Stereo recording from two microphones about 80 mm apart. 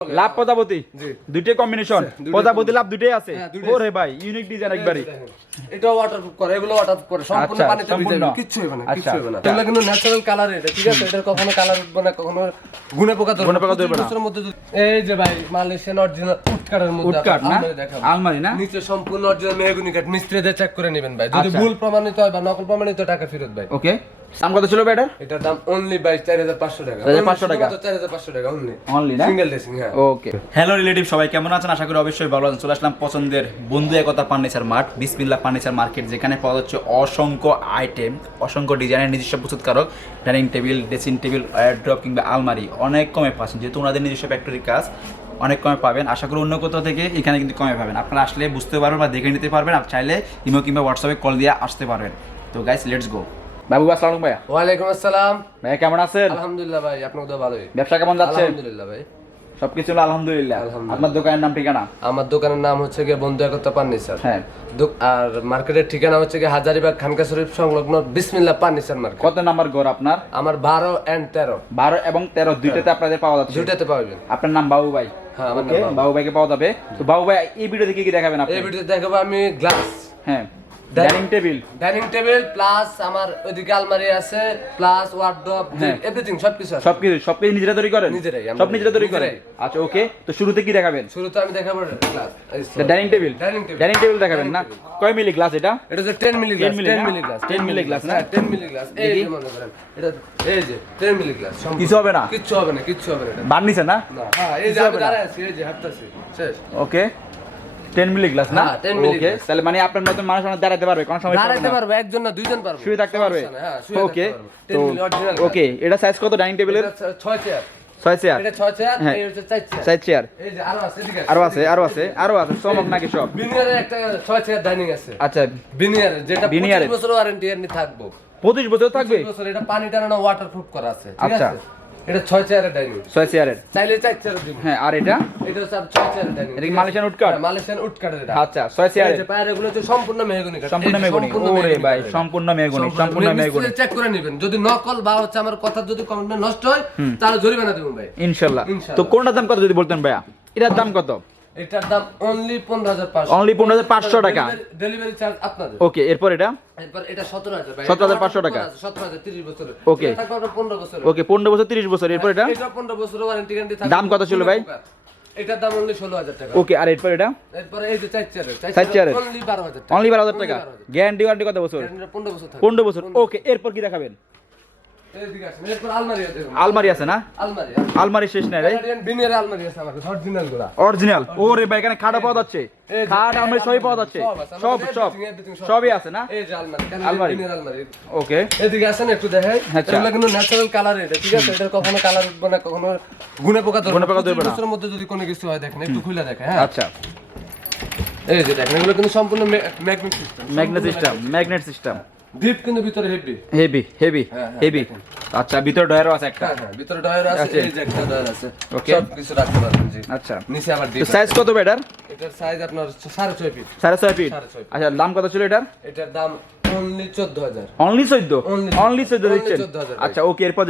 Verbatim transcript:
লাভ প্রজাপতি দুইটাই কম্বিনেশন, প্রজাপতি লাভ দুইটাই আছে। ওরে ভাই ইউনিক ডিজাইন একবারই। এটা ওয়াটারপ্রুফ করে, এগুলো ওয়াটারপ্রুফ করে, সম্পূর্ণ পানিতে ভিজে যাবে, কিচ্ছু হবে না, কিচ্ছু হবে না। এগুলো কিন্তু ন্যাচারাল কালার, এটা ঠিক আছে, এটার কখনো কালার উঠবে না, কখনো গুণে পোকা ধরবে না, গুণে পোকা ধরবে না। এর মধ্যে এই যে ভাই মালয়েশিয়ান অরিজিনাল উডকাটের মধ্যে উডকাট না আলমারি না, নিচে সম্পূর্ণ অরিজিনাল মেহগনি কাঠ, মিস্ত্রিদের চেক করে নেবেন ভাই, যদি ভুল প্রমাণিত হয় বা নকল প্রমাণিত টাকা ফেরত ভাই। ওকে, দাম কত ছিল ভাই এটা? এটার দাম অনলি চার হাজার পাঁচশো টাকা, চার হাজার পাঁচশো টাকা, চার হাজার পাঁচশো টাকা অনলি, অনলি না সিঙ্গেল ড্রেসিং। হ্যাঁ, ওকে। হ্যালো রিলেটিভ, সবাই কেমন আছেন? আশা করি অবশ্যই ভালো আছেন। চলে আসলাম পছন্দের বন্ধু একতা ফার্নিচার মার্ট, বিসমিল্লাহ ফার্নিচার মার্কেট, যেখানে পাওয়া যাচ্ছে অসংখ্য আইটেম, অসংখ্য ডিজাইনের নিজস্ব প্রস্তুতকারক, dining table, dressing table, wardrobe কিংবা আলমারি অনেক কমে পাচ্ছেন, যেহেতু ওনাদের নিজস্ব ফ্যাক্টরি কাজ, অনেক কমে পাবেন। আশা করি অন্য কোথাও থেকে এখানে কিন্তু কমে পাবেন। আপনারা আসলে বুঝতে পারবেন বা দেখে নিতে পারবেন, আপনি চাইলে ইমো কিংবা হোয়াটসঅ্যাপে কল দিয়ে আসতে পারবেন। তো গাইস লেটস গো। বাবু আসসালামু আলাইকুম ভাই। ওয়ালাইকুম আসসালাম ভাই, কেমন আছেন? আলহামদুলিল্লাহ ভাই, আপনার তো ভালোই। ব্যবসা কেমন যাচ্ছে? আলহামদুলিল্লাহ ভাই, সবকিছু আলহামদুলিল্লাহ। আপনার দোকানের নাম ঠিকানা? আমার দোকানের নাম হচ্ছে কি বন্ধু একতা ফার্নিচার। হ্যাঁ, আর মার্কেটের ঠিকানা হচ্ছে কি হাজারীবাগ খানকা শরীফ সংলগ্ন বিসমিল্লাহ ফার্নিচার মার্কেট। কত নাম্বার ঘর আপনার? আমার বারো এন্ড তেরো। বারো এবং তেরো দুইটাতে আপনাদের পাওয়া যাচ্ছে? দুইটাতে পাবেন। আপনার নাম বাবু ভাই? হ্যাঁ, আমার নাম বাবু ভাইকে পাওয়া যাবে। তো বাবু ভাই এই ভিডিওতে কি কি দেখাবেন আপনি? এই ভিডিওতে দেখাবো আমি গ্লাস, হ্যাঁ, dining table, dining table plus আমার ওইদিকে আলমারি আছে, প্লাস ওয়ার্ডরোব, এভরিথিং, সবকিছু আছে। সবকিছু সবকিছু নিজেরা তৈরি করেন? নিজেরাই, সব নিজেরা তৈরি করেন। আচ্ছা, ওকে। তো শুরুতে কি দেখাবেন? শুরুতে আমি দেখাবো glass, dining table. Dining table dining table দেখাবেন না? কয় মিলি গ্লাস এটা? এটা হচ্ছে দশ মিলি গ্লাস, দশ মিলি গ্লাস, দশ মিলি গ্লাস না, দশ মিলি গ্লাস। এই যে মনে করেন এটা, এই যে দশ মিলি গ্লাস, কিছু হবে না, কিছু হবে না, কিছু হবে না। এটা বানিয়েছে না? না, হ্যাঁ, এই যে আমি দাঁড়ায় আছি, এই যে হাঁটতাছি, শেষ। ওকে, দশ মিলি গ্লাস না? ওকে, তাহলে মানে আপনার মতন মানুষ দাঁড়াতে পারবে, কোন সমস্যা দাঁড়াতে পারবে, একজন না দুইজন পারবে, শুয়ে থাকতে পারবে। ওকে, তো ওকে, এটা সাইজ কত ডাইনিং টেবিলের? ছয় চেয়ার। ছয় চেয়ার, এটা ছয় চেয়ার, এই হচ্ছে চার চেয়ার। চার চেয়ার, এই যে আরো আছে, ঠিক আছে, আরো আছে, আরো আছে, আরো আছে, চমক নাকি সব? বিনিয়ারের একটা ছয় চেয়ার ডাইনিং আছে। আচ্ছা, বিনিয়ার, যেটা পঁচিশ বছর ওয়ারেন্টি এর নি থাকবে। পঁচিশ বছর থাকবে? পঁচিশ বছর। এটা পানি টানা ওয়াটারপ্রুফ করা আছে, ঠিক আছে। এটা ছয় চেয়ারের ডাইনিং, ছয় চেয়ারের, চাইলে চার চেয়ারের দিব। হ্যাঁ, আর এটা? এটা হচ্ছে ছয় চেয়ারের ডাইনিং। এটা কি মালয়েশিয়ান উডকাট? মালয়েশিয়ান উডকাট এটা। আচ্ছা, ছয় চেয়ারের। এই যে পায়রাগুলো হচ্ছে সম্পূর্ণ মেহগনি কাঠ, সম্পূর্ণ মেহগনি। ওরে ভাই, সম্পূর্ণ মেহগনি, সম্পূর্ণ মেহগনি। চেক করে নেবেন, যদি নকল বা হচ্ছে আমার কথা যদি কমেন্টে নষ্ট হয় তাহলে জরিমানা দেব ভাই, ইনশাআল্লাহ। তো কোনটার দাম কত যদি বলতেন ভাইয়া? এটার দাম কত? এটার দাম অনলি পনেরো হাজার পাঁচশো, অনলি পনেরো হাজার পাঁচশো টাকা, ডেলিভারি চার্জ আপনাদের। ওকে, এরপর এটা? এরপর এটা সতেরো হাজার ভাই, সতেরো হাজার পাঁচশো টাকা, সতেরো হাজার, ত্রিশ বছর। ওকে, থাকবে পনেরো বছর। ওকে, পনেরো বছর, ত্রিশ বছর। এরপর এটা? এটা পনেরো বছর ওয়ারেন্টি গ্যারান্টি থাকবে। দাম কত ছিল ভাই? এটার দাম অনলি ষোলো হাজার টাকা। ওকে, আর এরপর এটা? এরপর এই যে চার চেয়ারের, চার চেয়ারের অনলি বারো হাজার টাকা, অনলি বারো হাজার টাকা। গ্যারান্টি ওয়ারেন্টি কত বছর? পনেরো বছর থাকবে, পনেরো বছর। ওকে, এরপর কি দেখাবেন? আলমারি আছে না? আলমারি, আলমারি শেষ নাই ভাই, বিনিয়ার আলমারি আছে আমাদের অরিজিনাল গুলা, অরিজিনাল। ওরে ভাই, এখানে খাট পাওয়া যাচ্ছে, খাট আলমারি সবই পাওয়া যাচ্ছে, সব সব সবই আছে না? এই যে আলমারি, আলমারি, বিনিয়ার আলমারি। ওকে, এদিকে আসেন একটু দেখাই। এগুলা কিন্তু ন্যাচারাল কালার, এটা ঠিক আছে, এটা কখনো কালার উঠবে না, কখনো গুণে পোকা ধরবে না, গুণে পোকা ধরবে না। এর মধ্যে যদি কোনো কিছু হয় দেখেন, একটু খুলে দেখেন। হ্যাঁ, আচ্ছা, এই যে দেখেন, এগুলো কিন্তু সম্পূর্ণ magnet system, magnet system, magnet system. Deep কিন্তু ভিতরে হেভি, হেভি, হেভি, হেভি। আচ্ছা, ভিতরে ডয়ারও আছে একটা? হ্যাঁ, ভিতরে ডয়ার আছে, এই যে একটা ডয়ার আছে। ওকে, সব কিছু রাখতে পারবেন। জি, আচ্ছা। নিচে আবার ডিপ। সাইজ কত বেটার? এটার সাইজ আপনার সাড়ে ছয় ফিট, সাড়ে ছয় ফিট। আচ্ছা, দাম কত ছিল এটার? এটার দাম অনলি চোদ্দ হাজার, অনলি চোদ্দ, অনলি চোদ্দ দিচ্ছেন? আচ্ছা, ওকে, এরপর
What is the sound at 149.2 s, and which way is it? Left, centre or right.
A man's voice, centre.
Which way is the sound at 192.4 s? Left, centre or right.
Right.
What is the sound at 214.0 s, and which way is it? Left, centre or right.
Speech, centre.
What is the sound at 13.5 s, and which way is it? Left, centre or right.
A man's voice, centre.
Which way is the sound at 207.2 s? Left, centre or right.
Left.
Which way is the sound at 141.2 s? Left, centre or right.
Right.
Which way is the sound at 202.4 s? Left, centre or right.
Right.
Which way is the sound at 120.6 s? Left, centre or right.
Left.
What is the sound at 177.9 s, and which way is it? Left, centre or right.
A man's voice, centre.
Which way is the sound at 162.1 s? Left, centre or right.
Centre.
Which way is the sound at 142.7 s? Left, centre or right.
Left.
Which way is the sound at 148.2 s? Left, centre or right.
Right.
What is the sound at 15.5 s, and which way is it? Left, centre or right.
A man's voice, right.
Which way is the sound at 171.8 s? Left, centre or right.
Left.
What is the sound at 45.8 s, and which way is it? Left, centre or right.
A man's voice, centre.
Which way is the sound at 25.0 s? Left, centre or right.
Centre.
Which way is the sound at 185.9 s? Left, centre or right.
Centre.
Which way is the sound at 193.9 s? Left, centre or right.
Left.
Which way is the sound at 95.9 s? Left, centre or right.
Left.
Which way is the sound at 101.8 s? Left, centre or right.
Left.